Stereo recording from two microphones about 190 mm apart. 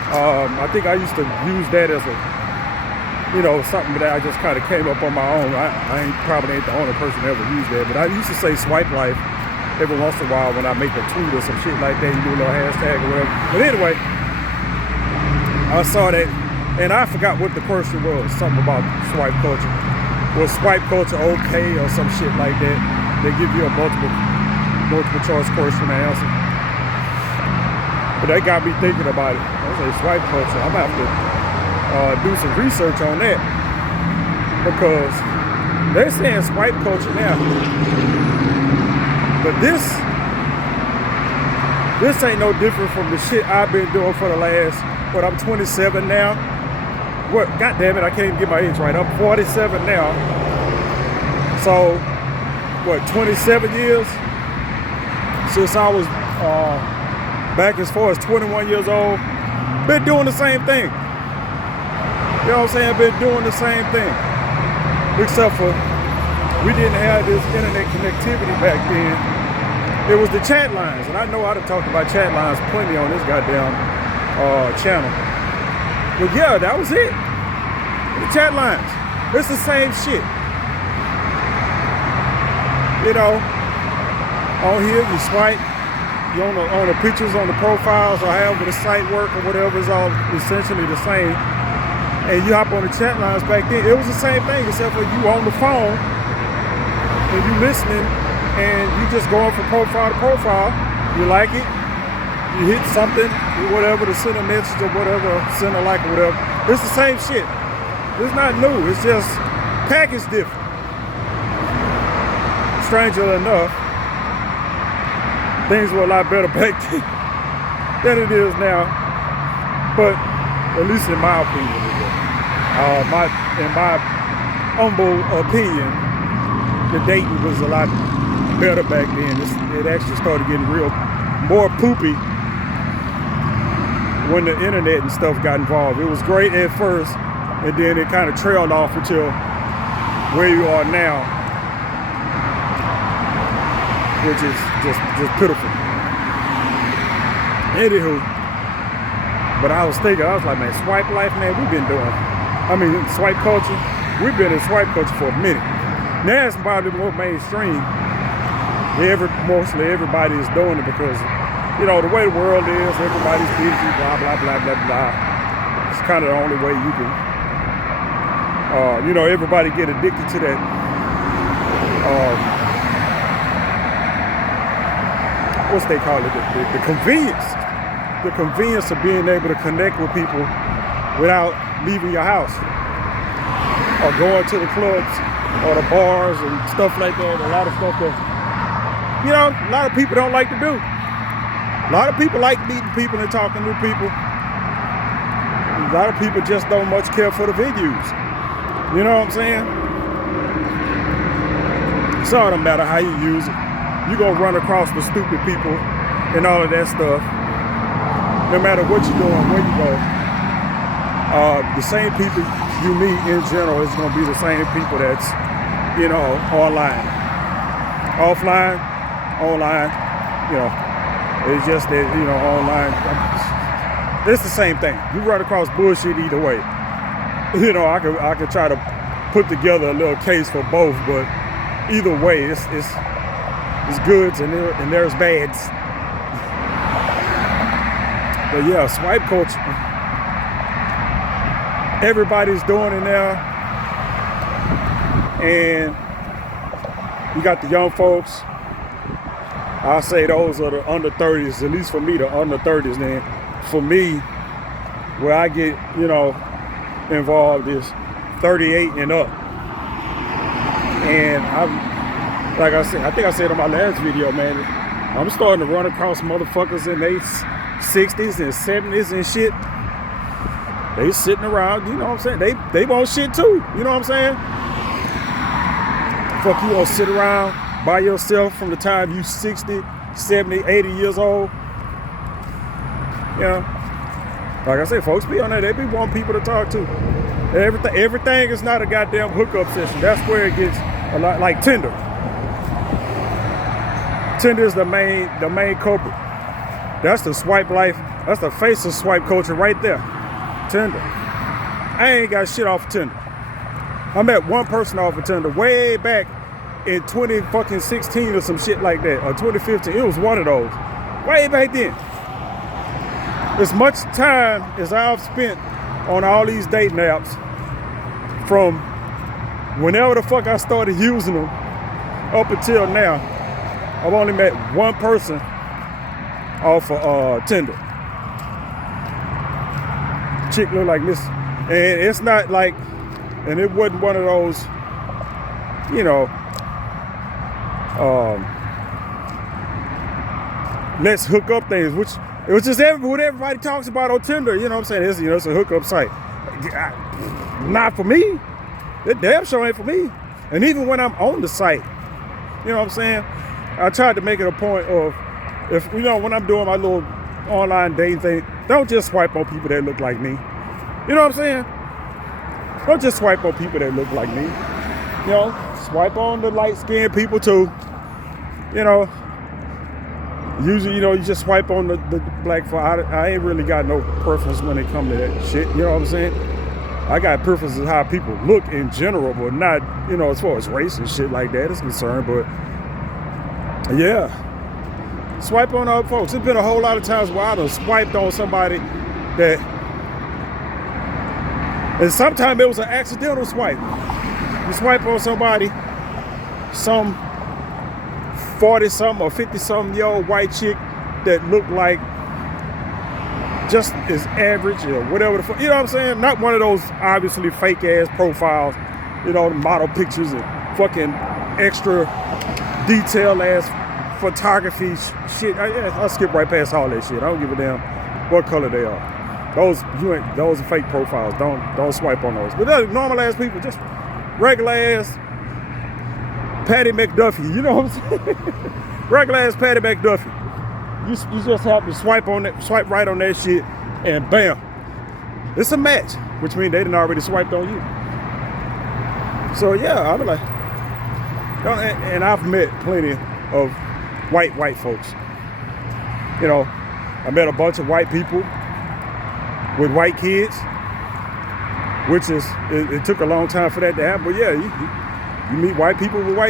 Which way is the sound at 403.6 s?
20° right (ahead or behind).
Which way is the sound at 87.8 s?
20° right (ahead or behind).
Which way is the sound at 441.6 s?
20° right (ahead or behind).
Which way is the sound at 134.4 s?
15° right (ahead or behind).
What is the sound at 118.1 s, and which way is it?
Speech, 15° right (ahead or behind).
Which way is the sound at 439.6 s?
15° right (ahead or behind).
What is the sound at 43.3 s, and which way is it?
Speech, 15° right (ahead or behind).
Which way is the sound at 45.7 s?
15° right (ahead or behind).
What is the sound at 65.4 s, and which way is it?
Speech, 20° right (ahead or behind).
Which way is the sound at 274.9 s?
60° right (ahead or behind).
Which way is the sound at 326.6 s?
15° right (ahead or behind).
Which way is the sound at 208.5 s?
20° right (ahead or behind).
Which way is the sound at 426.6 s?
15° right (ahead or behind).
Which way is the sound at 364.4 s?
60° right (ahead or behind).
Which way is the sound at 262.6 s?
20° right (ahead or behind).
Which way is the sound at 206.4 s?
10° right (ahead or behind).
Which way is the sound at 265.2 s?
25° right (ahead or behind).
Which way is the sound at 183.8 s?
60° right (ahead or behind).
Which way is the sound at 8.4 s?
15° right (ahead or behind).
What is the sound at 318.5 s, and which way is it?
Speech, 10° right (ahead or behind).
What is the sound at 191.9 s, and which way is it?
Speech, 20° right (ahead or behind).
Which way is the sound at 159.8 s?
15° right (ahead or behind).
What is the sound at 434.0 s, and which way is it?
Speech, 25° right (ahead or behind).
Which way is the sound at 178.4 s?
15° right (ahead or behind).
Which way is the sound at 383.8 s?
15° right (ahead or behind).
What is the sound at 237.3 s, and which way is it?
Vehicle, 60° right (ahead or behind).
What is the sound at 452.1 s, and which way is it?
Speech, 15° right (ahead or behind).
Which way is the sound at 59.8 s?
20° right (ahead or behind).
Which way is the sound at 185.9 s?
20° right (ahead or behind).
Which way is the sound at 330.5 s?
15° right (ahead or behind).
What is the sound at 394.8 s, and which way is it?
Speech, 15° right (ahead or behind).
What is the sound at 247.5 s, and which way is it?
Speech, 20° right (ahead or behind).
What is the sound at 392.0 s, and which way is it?
Speech, 15° right (ahead or behind).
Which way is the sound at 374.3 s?
35° right (ahead or behind).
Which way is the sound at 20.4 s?
15° right (ahead or behind).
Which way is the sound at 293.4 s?
65° right (ahead or behind).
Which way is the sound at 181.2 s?
20° right (ahead or behind).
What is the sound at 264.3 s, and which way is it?
Speech, 70° right (ahead or behind).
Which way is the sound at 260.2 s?
45° right (ahead or behind).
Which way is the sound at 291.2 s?
15° right (ahead or behind).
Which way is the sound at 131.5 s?
15° right (ahead or behind).